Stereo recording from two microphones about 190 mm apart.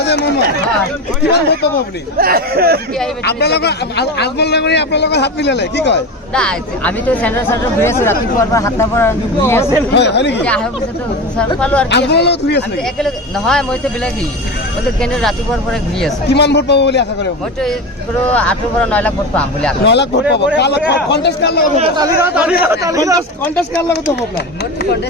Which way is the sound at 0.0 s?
60° left (ahead or behind).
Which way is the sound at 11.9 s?
65° left (ahead or behind).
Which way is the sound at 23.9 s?
55° left (ahead or behind).